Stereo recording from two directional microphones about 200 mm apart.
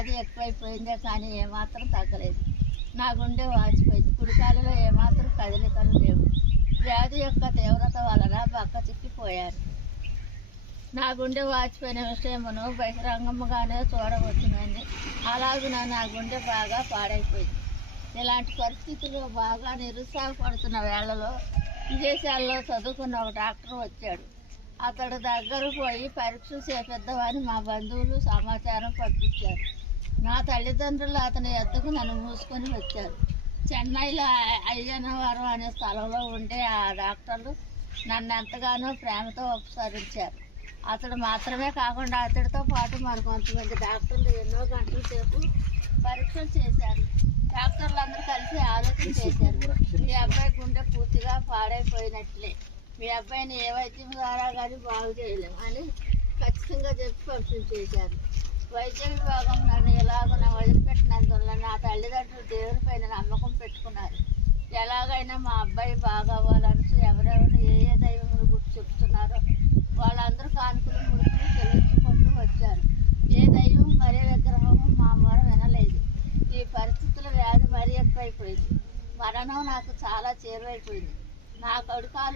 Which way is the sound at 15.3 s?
10° right (ahead or behind).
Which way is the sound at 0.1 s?
15° right (ahead or behind).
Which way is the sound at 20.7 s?
25° right (ahead or behind).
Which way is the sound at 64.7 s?
10° right (ahead or behind).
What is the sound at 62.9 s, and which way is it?
Speech, 10° right (ahead or behind).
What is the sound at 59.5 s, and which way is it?
Speech, 35° right (ahead or behind).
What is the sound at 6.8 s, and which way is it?
Speech, 10° right (ahead or behind).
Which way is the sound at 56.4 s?
35° right (ahead or behind).